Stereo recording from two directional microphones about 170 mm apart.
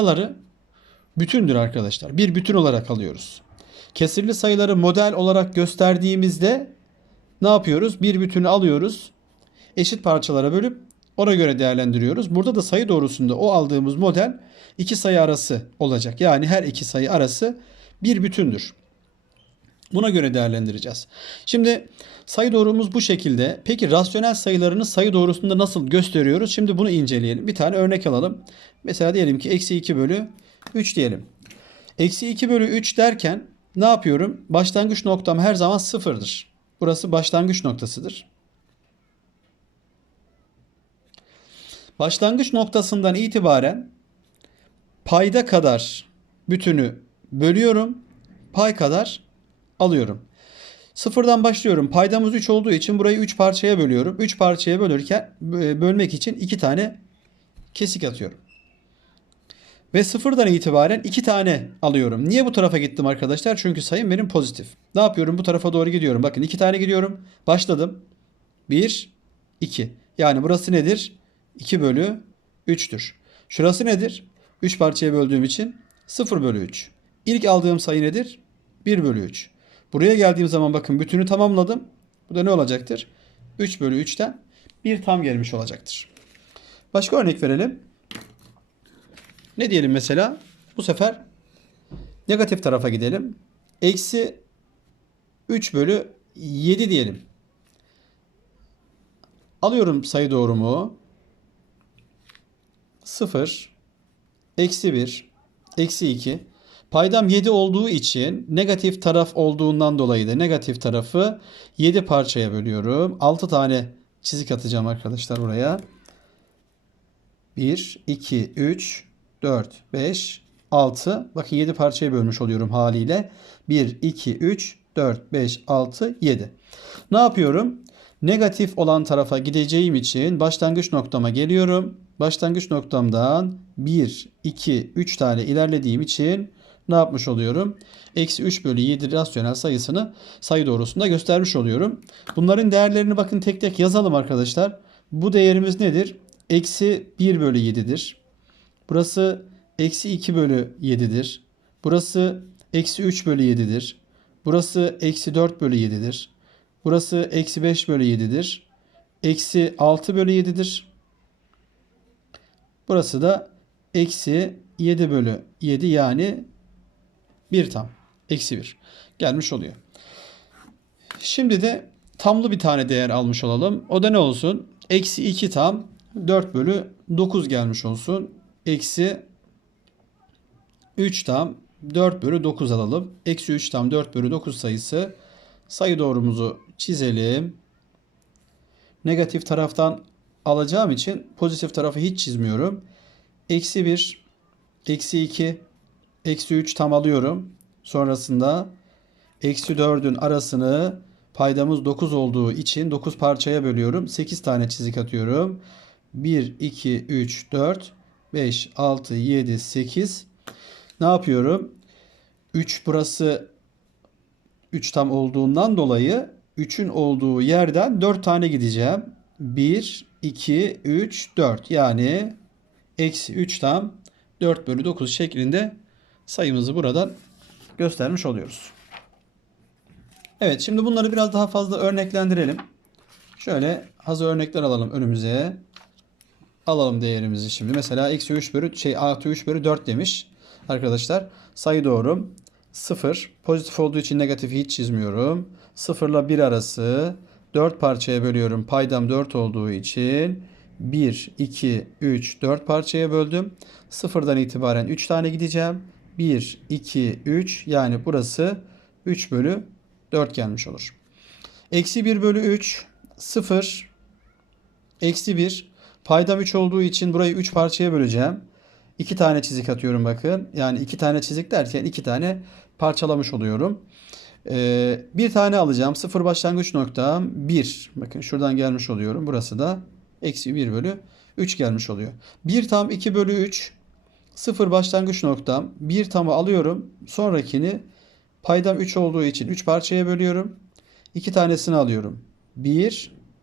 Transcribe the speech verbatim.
sayıları bütündür arkadaşlar. Bir bütün olarak alıyoruz. Kesirli sayıları model olarak gösterdiğimizde ne yapıyoruz? Bir bütünü alıyoruz. Eşit parçalara bölüp ona göre değerlendiriyoruz. Burada da sayı doğrusunda o aldığımız model iki sayı arası olacak. Yani her iki sayı arası bir bütündür. Buna göre değerlendireceğiz. Şimdi sayı doğrumuz bu şekilde. Peki rasyonel sayılarını sayı doğrusunda nasıl gösteriyoruz? Şimdi bunu inceleyelim. Bir tane örnek alalım. Mesela diyelim ki eksi iki bölü üç diyelim. Eksi iki bölü üç derken ne yapıyorum? Başlangıç noktam her zaman sıfırdır. Burası başlangıç noktasıdır. Başlangıç noktasından itibaren payda kadar bütünü bölüyorum. Pay kadar alıyorum. Sıfırdan başlıyorum. Paydamız üç olduğu için burayı üç parçaya bölüyorum. üç parçaya bölürken bölmek için iki tane kesik atıyorum. Ve sıfırdan itibaren iki tane alıyorum. Niye bu tarafa gittim arkadaşlar? Çünkü sayım benim pozitif. Ne yapıyorum? Bu tarafa doğru gidiyorum. Bakın iki tane gidiyorum. Başladım. bir, iki. Yani burası nedir? iki bölü üç'tür. Şurası nedir? üç parçaya böldüğüm için sıfır bölü üç. İlk aldığım sayı nedir? bir bölü üç. Buraya geldiğim zaman bakın bütünü tamamladım. Bu da ne olacaktır? üç bölü üç'ten bir tam gelmiş olacaktır. Başka örnek verelim. Ne diyelim mesela? Bu sefer negatif tarafa gidelim. Eksi üç bölü yedi diyelim. Alıyorum sayı doğrumu. sıfır, eksi bir, eksi iki. Paydam yedi olduğu için negatif taraf olduğundan dolayı da negatif tarafı yedi parçaya bölüyorum. altı tane çizik atacağım arkadaşlar buraya. bir, iki, üç, dört, beş, altı. Bakın yedi parçaya bölmüş oluyorum haliyle. bir, iki, üç, dört, beş, altı, yedi. Ne yapıyorum? Negatif olan tarafa gideceğim için başlangıç noktama geliyorum. Başlangıç noktamdan bir, iki, üç tane ilerlediğim için ne yapmış oluyorum? Eksi üç bölü yedi rasyonel sayısını sayı doğrusunda göstermiş oluyorum. Bunların değerlerini bakın tek tek yazalım arkadaşlar. Bu değerimiz nedir? Eksi bir bölü yedi'dir. Burası eksi iki bölü yedi'dir. Burası eksi üç bölü yedi'dir. Burası eksi dört bölü yedi'dir. Burası eksi beş bölü yedi'dir. Eksi altı bölü yedi'dir. Burası da eksi yedi bölü yedi yani bir tam. Eksi bir. Gelmiş oluyor. Şimdi de tamlı bir tane değer almış olalım. O da ne olsun? Eksi iki tam dört bölü dokuz gelmiş olsun. Eksi üç tam dört bölü dokuz alalım. Eksi üç tam dört bölü dokuz sayısı. Sayı doğrumuzu çizelim. Negatif taraftan alacağım için pozitif tarafı hiç çizmiyorum. Eksi bir, eksi iki, eksi üç tam alıyorum. Sonrasında eksi dört'ün arasını paydamız dokuz olduğu için dokuz parçaya bölüyorum. sekiz tane çizik atıyorum. bir, iki, üç, dört, beş, altı, yedi, sekiz. Ne yapıyorum? üç burası üç tam olduğundan dolayı üç'ün olduğu yerden dört tane gideceğim. bir, iki, üç, dört. Yani eksi üç tam dört bölü dokuz şeklinde sayımızı buradan göstermiş oluyoruz. Evet, şimdi bunları biraz daha fazla örneklendirelim. Şöyle hazır örnekler alalım önümüze. Alalım değerimizi şimdi. Mesela eksi üç bölü şey artı üç bölü dört demiş. Arkadaşlar sayı doğrum sıfır. Pozitif olduğu için negatifi hiç çizmiyorum. sıfır ile bir arası dört parçaya bölüyorum. Paydam dört olduğu için bir, iki, üç, dört parçaya böldüm. sıfırdan itibaren üç tane gideceğim. bir, iki, üç yani burası üç bölü dört gelmiş olur. Eksi bir bölü üç, sıfır, eksi bir. Paydam üç olduğu için burayı üç parçaya böleceğim. iki tane çizik atıyorum bakın. Yani iki tane çizik derken iki tane parçalamış oluyorum. Ee, bir tane alacağım. sıfır başlangıç noktam bir. Bakın şuradan gelmiş oluyorum. Burası da eksi bir bölü üç gelmiş oluyor. bir tam iki bölü üç. sıfır başlangıç noktam. bir tamı alıyorum. Sonrakini paydam üç olduğu için üç parçaya bölüyorum. iki tanesini alıyorum. bir,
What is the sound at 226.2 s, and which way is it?
Speech, 35° right (ahead or behind).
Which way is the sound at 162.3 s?
30° right (ahead or behind).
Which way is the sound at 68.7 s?
30° right (ahead or behind).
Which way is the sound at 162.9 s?
25° right (ahead or behind).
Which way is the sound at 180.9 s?
30° right (ahead or behind).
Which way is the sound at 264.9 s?
20° right (ahead or behind).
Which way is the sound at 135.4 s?
25° right (ahead or behind).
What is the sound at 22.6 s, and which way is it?
Speech, 20° right (ahead or behind).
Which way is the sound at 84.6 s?
50° right (ahead or behind).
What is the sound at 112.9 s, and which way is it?
Speech, 20° right (ahead or behind).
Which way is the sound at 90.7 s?
35° right (ahead or behind).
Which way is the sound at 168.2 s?
30° right (ahead or behind).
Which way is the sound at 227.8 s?
10° right (ahead or behind).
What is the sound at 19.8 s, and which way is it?
Speech, 30° right (ahead or behind).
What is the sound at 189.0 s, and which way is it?
Speech, 25° right (ahead or behind).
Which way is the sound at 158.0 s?
30° right (ahead or behind).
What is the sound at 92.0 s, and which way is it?
A man's voice, 15° right (ahead or behind).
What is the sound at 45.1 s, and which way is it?
Speech, 30° right (ahead or behind).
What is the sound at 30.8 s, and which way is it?
Speech, 15° right (ahead or behind).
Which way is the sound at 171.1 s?
25° right (ahead or behind).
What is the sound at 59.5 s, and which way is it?
Speech, 30° right (ahead or behind).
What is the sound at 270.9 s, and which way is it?
Speech, 20° right (ahead or behind).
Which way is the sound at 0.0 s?
25° right (ahead or behind).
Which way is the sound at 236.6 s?
25° right (ahead or behind).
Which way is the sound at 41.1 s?
30° right (ahead or behind).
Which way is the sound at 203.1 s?
20° right (ahead or behind).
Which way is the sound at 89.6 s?
30° right (ahead or behind).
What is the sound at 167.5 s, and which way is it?
Speech, 30° right (ahead or behind).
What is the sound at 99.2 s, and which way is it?
Speech, 25° right (ahead or behind).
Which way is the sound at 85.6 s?
30° right (ahead or behind).